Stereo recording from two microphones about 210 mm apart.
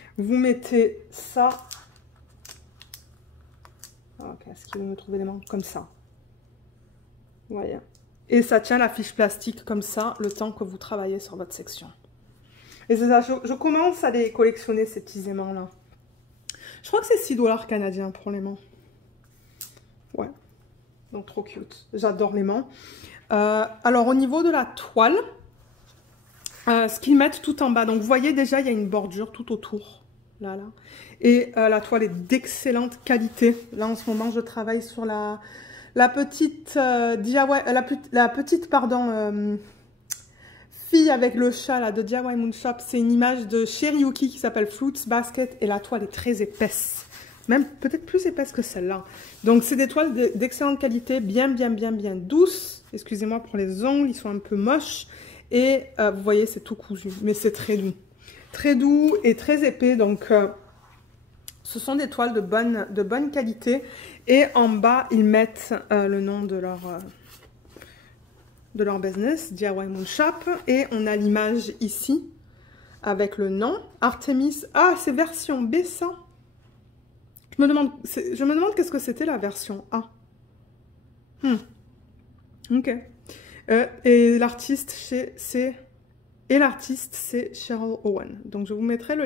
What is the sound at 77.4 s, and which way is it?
Speech, 35° left (ahead or behind).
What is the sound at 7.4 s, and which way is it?
Speech, 50° left (ahead or behind).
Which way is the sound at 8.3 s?
60° left (ahead or behind).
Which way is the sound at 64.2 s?
45° left (ahead or behind).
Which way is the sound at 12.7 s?
60° left (ahead or behind).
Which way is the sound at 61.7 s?
20° left (ahead or behind).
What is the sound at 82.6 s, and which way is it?
A woman's voice, 40° left (ahead or behind).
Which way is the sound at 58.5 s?
45° left (ahead or behind).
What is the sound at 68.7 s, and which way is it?
A woman's voice, 45° left (ahead or behind).